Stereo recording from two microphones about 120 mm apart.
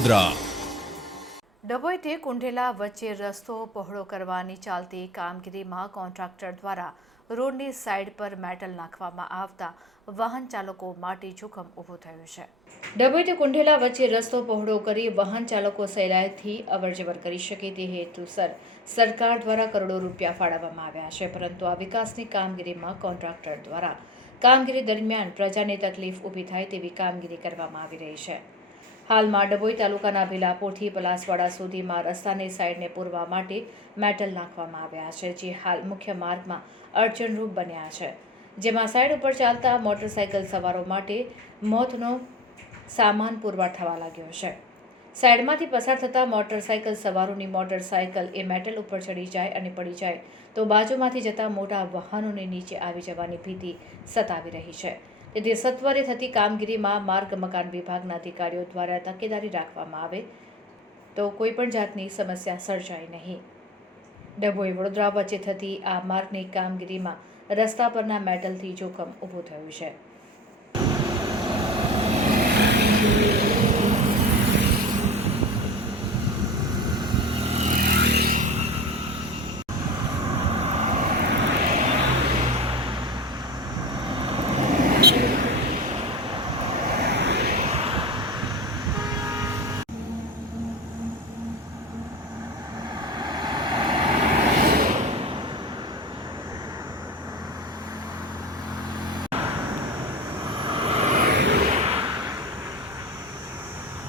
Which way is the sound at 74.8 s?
70° right (ahead or behind).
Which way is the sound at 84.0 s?
45° right (ahead or behind).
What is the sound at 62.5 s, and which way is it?
A woman's voice, 45° right (ahead or behind).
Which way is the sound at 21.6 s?
45° right (ahead or behind).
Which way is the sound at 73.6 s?
75° right (ahead or behind).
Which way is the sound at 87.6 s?
55° right (ahead or behind).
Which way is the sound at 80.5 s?
60° right (ahead or behind).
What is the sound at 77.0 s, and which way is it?
Vehicle, 45° right (ahead or behind).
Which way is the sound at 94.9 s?
70° right (ahead or behind).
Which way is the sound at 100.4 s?
45° right (ahead or behind).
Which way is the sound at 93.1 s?
35° right (ahead or behind).